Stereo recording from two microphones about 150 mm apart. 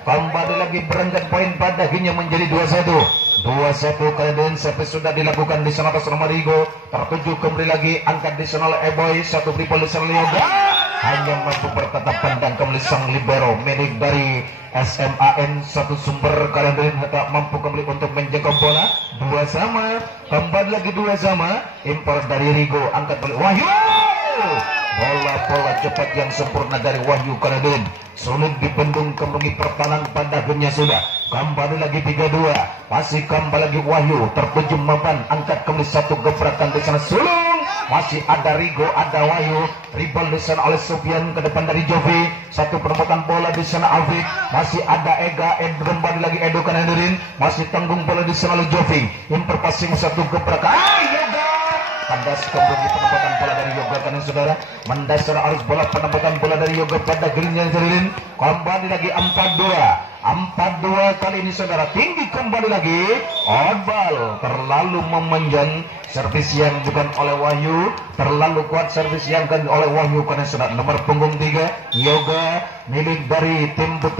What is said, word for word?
Kembali lagi beranjak poin pada akhirnya menjadi dua satu. dua satu keadaan sampai sudah dilakukan di sana atas Romarigo. Tertuju kembali lagi angkat additional E-Boy satu free polisi Lioga. Hanya mampu bertatap pandang kembali sang libero milik dari S M A N satu sumber keadaan tak mampu kembali untuk menjangkau bola. Dua sama. Kembali lagi dua sama. Impor dari Rigo angkat kembali Wahyu. Bola-bola cepat yang sempurna dari Wahyu Karadin. Sulit dibendung kembali pertahanan pada akhirnya sudah. Kembali lagi tiga dua. Masih kembali lagi Wahyu. Tertuju Mapan. Angkat kembali satu gebrakan di sana sulung. Masih ada Rigo, ada Wahyu. Ribal di sana oleh Sofyan ke depan dari Jovi. Satu perebutan bola di sana Afrik. Masih ada Ega. Ed kembali lagi Edo Karadin. Masih tanggung bola di sana oleh Jovi. Impor passing satu gebrakan. Ah, Yoga. Kandas kembali penempatan bola dari Yoga kanan saudara. Mendasar arus bola penempatan bola dari Yoga pada greennya Zerin. Kembali lagi empat dua. empat dua kali ini saudara. Tinggi kembali lagi. Odbal terlalu memanjang. Servis yang bukan oleh Wahyu. Terlalu kuat servis yang kan oleh Wahyu kanan saudara. Nomor punggung tiga Yoga milik dari tim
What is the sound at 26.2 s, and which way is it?
Speech, 20° right (ahead or behind).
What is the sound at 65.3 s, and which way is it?
Speech, 20° right (ahead or behind).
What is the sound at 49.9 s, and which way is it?
Music, 15° right (ahead or behind).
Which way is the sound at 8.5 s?
20° right (ahead or behind).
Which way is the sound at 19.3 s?
20° right (ahead or behind).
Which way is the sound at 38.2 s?
20° right (ahead or behind).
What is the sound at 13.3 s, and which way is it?
Speech, 20° right (ahead or behind).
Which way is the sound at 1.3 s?
20° right (ahead or behind).